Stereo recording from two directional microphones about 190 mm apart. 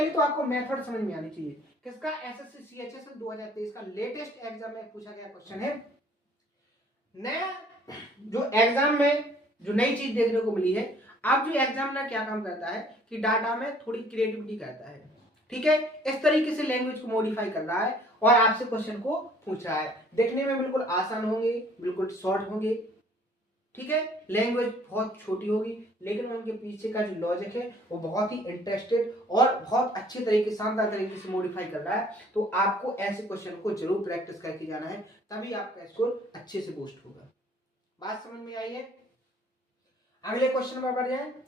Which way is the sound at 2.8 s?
15° left (ahead or behind).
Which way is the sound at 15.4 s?
5° left (ahead or behind).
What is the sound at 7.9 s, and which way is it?
A woman's voice, 15° left (ahead or behind).